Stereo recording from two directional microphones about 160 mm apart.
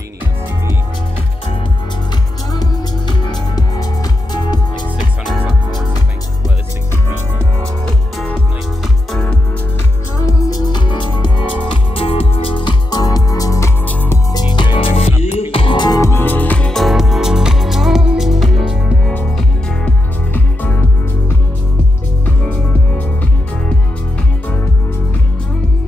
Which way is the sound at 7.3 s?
5° left (ahead or behind).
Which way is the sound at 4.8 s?
5° right (ahead or behind).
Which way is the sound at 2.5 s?
25° left (ahead or behind).